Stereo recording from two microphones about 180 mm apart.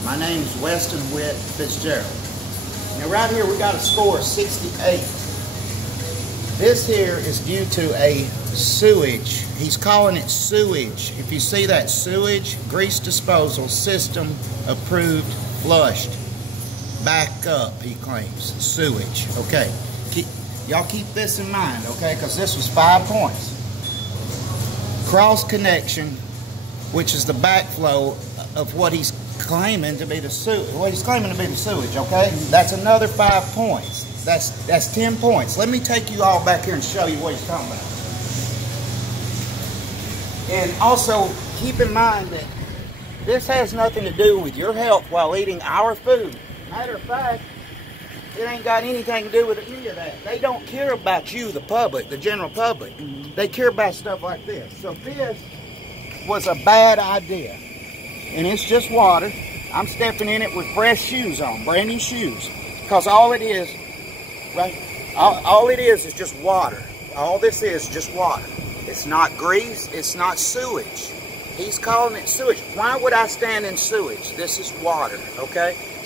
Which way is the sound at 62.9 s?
Centre (ahead or behind).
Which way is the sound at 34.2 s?
55° right (ahead or behind).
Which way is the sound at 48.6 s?
10° left (ahead or behind).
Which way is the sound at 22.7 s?
35° right (ahead or behind).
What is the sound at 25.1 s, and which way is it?
A man's voice, 70° right (ahead or behind).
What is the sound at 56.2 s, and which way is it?
Speech, centre (ahead or behind).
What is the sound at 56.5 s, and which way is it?
Speech, 15° left (ahead or behind).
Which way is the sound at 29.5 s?
85° right.